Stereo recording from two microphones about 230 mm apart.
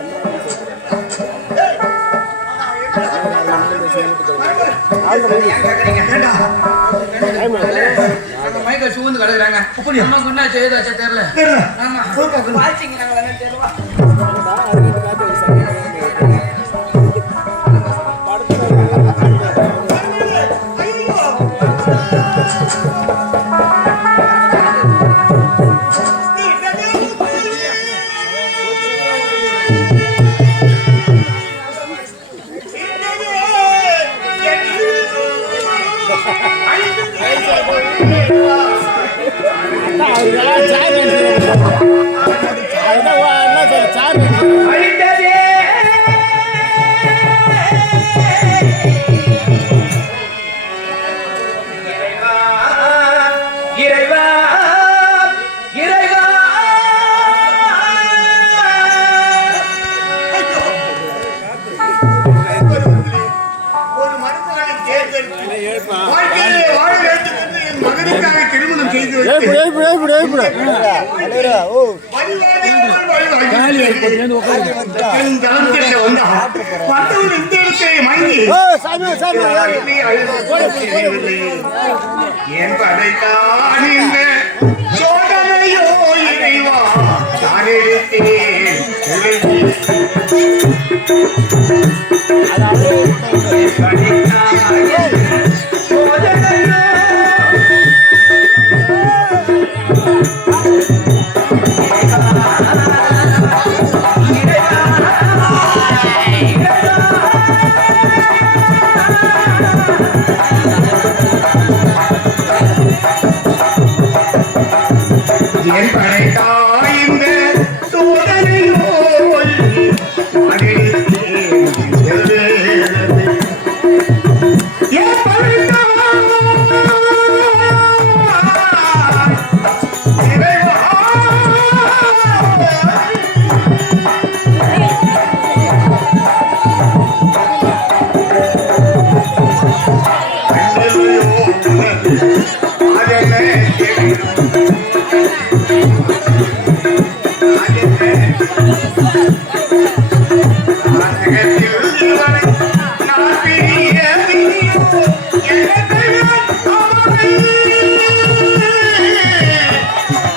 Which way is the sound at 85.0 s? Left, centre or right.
Right.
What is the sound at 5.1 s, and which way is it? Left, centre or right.
A man's voice, right.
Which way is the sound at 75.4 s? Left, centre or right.
Right.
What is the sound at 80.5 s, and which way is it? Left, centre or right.
Speech, centre.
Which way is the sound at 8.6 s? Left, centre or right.
Right.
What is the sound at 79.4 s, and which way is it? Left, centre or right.
A man's voice, right.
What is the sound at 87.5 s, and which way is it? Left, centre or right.
A man's voice, right.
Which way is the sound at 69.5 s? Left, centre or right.
Centre.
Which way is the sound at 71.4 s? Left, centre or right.
Centre.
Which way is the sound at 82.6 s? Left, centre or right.
Right.